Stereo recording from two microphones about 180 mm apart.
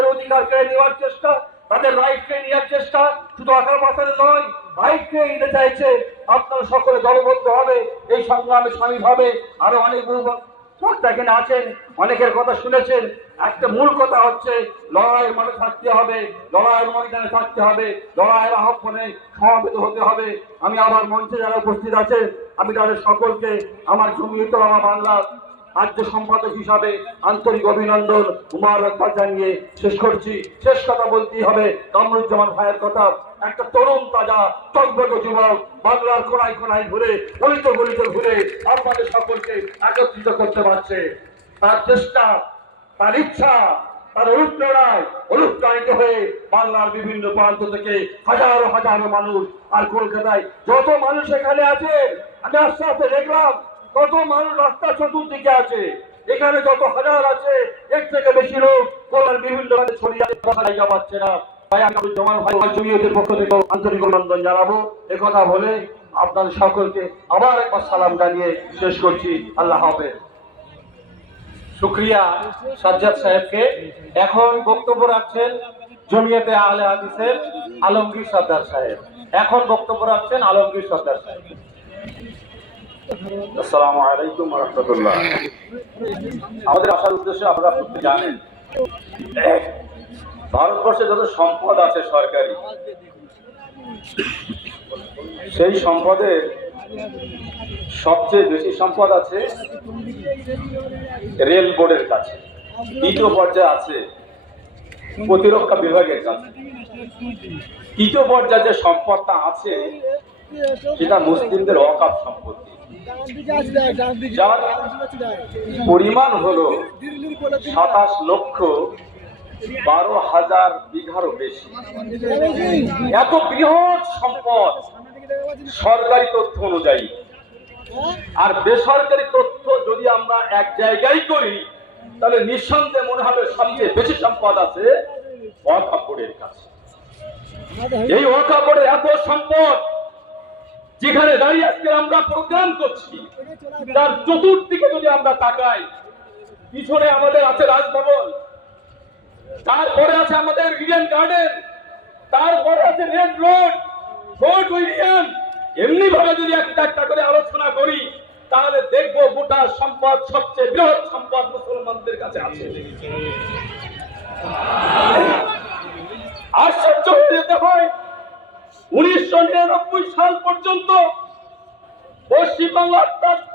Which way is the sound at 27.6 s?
35° right (ahead or behind).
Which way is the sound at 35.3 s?
30° right (ahead or behind).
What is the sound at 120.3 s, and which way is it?
A man's voice, 20° right (ahead or behind).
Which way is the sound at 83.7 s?
30° right (ahead or behind).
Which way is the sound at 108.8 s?
30° right (ahead or behind).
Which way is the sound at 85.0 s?
Centre (ahead or behind).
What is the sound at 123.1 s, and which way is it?
A man's voice, 20° right (ahead or behind).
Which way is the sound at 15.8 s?
40° right (ahead or behind).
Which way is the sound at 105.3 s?
35° right (ahead or behind).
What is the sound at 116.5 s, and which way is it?
A man's voice, 45° right (ahead or behind).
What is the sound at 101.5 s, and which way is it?
A man's voice, 40° right (ahead or behind).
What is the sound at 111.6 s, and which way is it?
A man's voice, 25° right (ahead or behind).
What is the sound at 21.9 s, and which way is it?
A man's voice, 25° right (ahead or behind).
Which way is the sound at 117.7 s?
25° right (ahead or behind).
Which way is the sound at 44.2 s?
55° right (ahead or behind).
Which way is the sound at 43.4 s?
60° right (ahead or behind).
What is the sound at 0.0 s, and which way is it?
A man's voice, 35° right (ahead or behind).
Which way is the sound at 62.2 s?
30° right (ahead or behind).